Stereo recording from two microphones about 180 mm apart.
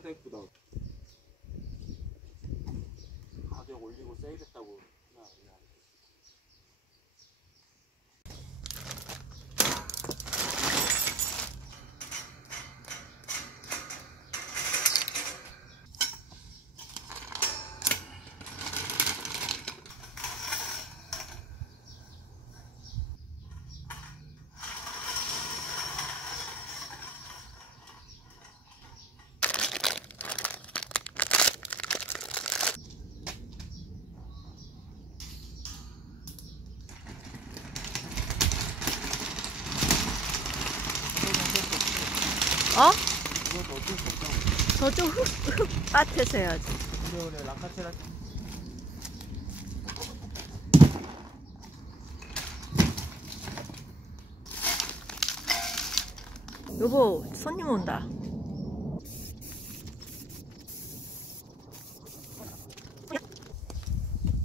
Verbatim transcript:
예쁘다. 가격 올리고 세일했다고 그냥 그냥. 어? 저쪽 흙, 흙밭에서 해야지. 그래 그래 라카체라. 여보 손님 온다.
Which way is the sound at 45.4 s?
Centre (ahead or behind).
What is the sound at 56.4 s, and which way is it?
Speech, 15° left (ahead or behind).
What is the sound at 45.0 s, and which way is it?
Speech, 15° left (ahead or behind).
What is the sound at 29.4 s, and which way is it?
Crumpling, 5° left (ahead or behind).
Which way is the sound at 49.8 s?
10° right (ahead or behind).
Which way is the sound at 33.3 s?
5° right (ahead or behind).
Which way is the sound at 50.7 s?
30° right (ahead or behind).